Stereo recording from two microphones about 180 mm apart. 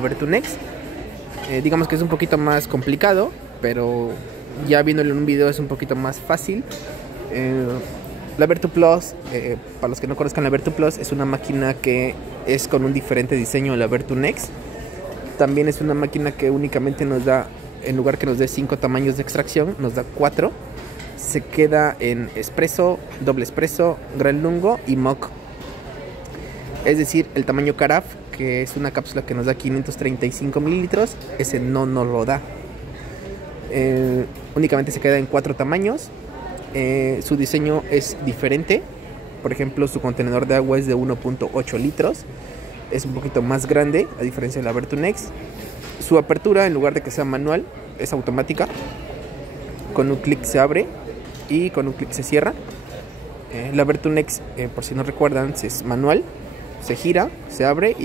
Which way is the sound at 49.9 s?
15° right (ahead or behind).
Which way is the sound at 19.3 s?
20° right (ahead or behind).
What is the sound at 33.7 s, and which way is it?
Speech, 20° right (ahead or behind).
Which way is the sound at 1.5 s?
15° right (ahead or behind).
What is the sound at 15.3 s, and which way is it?
Speech, 15° right (ahead or behind).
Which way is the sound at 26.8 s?
25° right (ahead or behind).